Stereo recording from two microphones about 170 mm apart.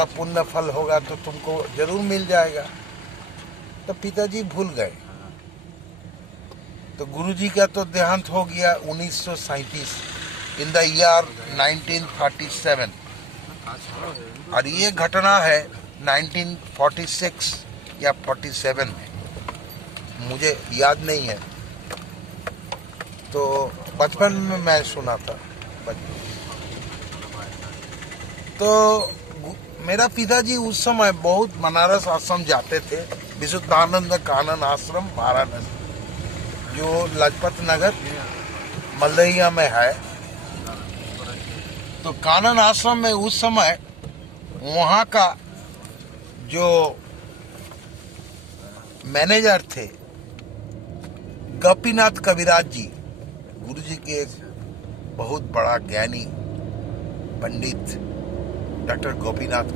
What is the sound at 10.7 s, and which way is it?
Speech, 25° left (ahead or behind).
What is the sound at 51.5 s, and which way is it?
Speech, 20° left (ahead or behind).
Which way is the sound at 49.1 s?
20° left (ahead or behind).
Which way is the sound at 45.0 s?
25° left (ahead or behind).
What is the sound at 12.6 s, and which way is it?
Speech, 10° left (ahead or behind).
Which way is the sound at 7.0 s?
20° left (ahead or behind).